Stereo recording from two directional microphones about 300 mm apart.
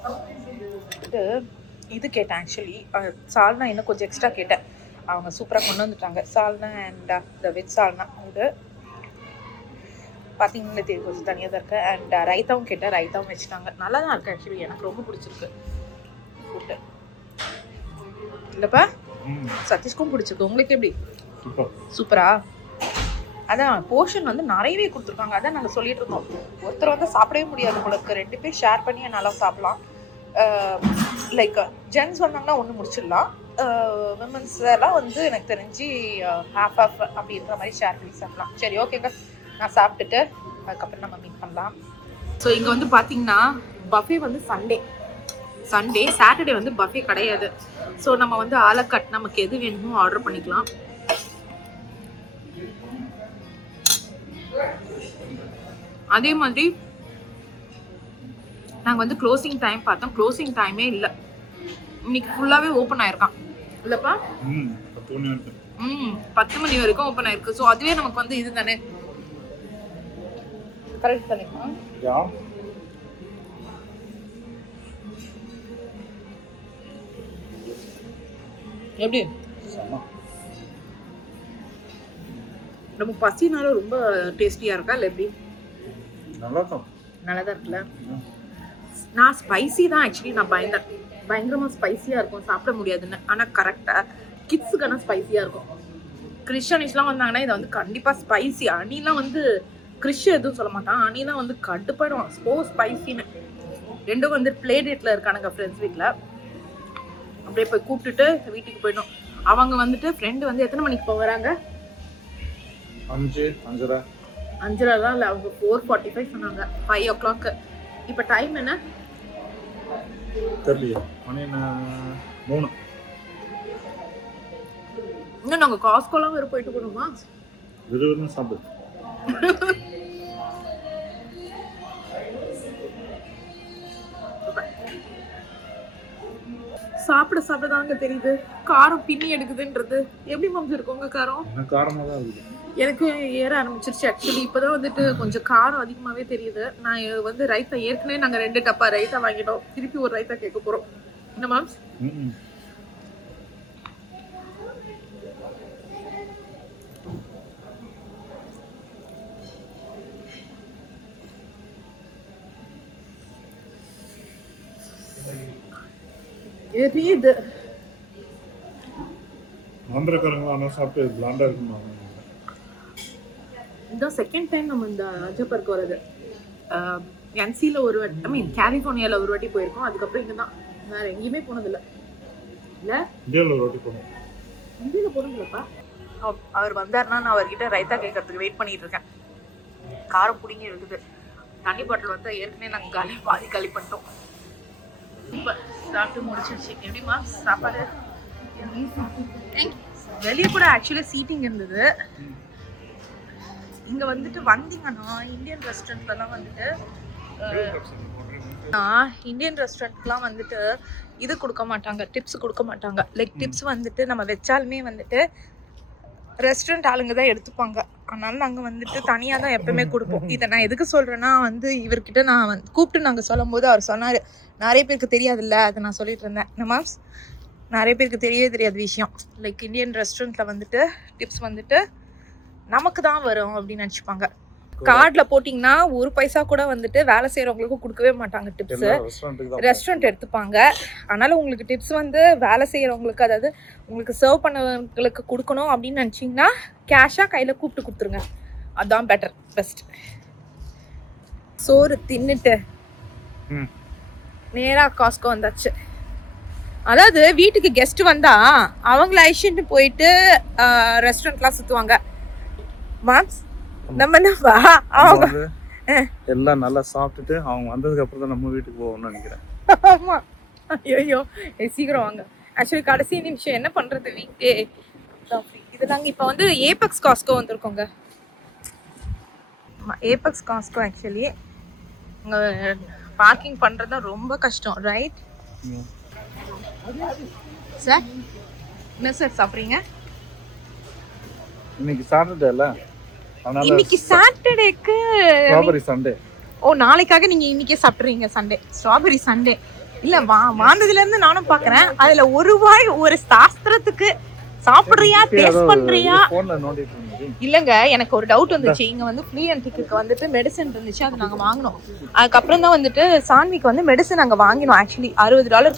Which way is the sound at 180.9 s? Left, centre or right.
Centre.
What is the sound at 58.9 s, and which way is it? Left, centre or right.
A woman's voice, centre.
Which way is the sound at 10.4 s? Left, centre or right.
Centre.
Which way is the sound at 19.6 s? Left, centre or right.
Centre.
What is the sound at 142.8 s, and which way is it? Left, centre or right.
Speech, centre.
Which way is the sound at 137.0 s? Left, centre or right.
Centre.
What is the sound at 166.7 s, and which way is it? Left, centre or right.
A woman's voice, centre.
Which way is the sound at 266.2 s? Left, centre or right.
Centre.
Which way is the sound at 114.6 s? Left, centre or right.
Centre.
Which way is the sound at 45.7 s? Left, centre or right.
Centre.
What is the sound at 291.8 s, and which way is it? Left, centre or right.
A woman's voice, centre.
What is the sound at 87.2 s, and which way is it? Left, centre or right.
Speech, centre.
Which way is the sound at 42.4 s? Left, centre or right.
Centre.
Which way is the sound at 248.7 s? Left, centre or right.
Centre.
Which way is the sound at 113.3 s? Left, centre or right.
Centre.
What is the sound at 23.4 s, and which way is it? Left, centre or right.
A woman's voice, centre.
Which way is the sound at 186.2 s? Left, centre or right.
Centre.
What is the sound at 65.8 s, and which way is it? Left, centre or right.
A woman's voice, centre.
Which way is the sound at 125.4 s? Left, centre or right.
Centre.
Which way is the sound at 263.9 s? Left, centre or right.
Centre.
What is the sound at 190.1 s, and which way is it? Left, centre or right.
A woman's voice, centre.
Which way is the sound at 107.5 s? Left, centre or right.
Centre.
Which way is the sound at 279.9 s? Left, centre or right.
Centre.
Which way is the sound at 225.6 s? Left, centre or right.
Centre.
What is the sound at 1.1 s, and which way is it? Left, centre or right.
A woman's voice, centre.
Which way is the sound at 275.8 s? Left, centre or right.
Centre.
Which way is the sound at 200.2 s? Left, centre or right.
Centre.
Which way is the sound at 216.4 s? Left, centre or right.
Centre.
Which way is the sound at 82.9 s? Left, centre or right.
Centre.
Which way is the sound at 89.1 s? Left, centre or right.
Centre.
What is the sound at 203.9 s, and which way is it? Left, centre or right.
Speech, centre.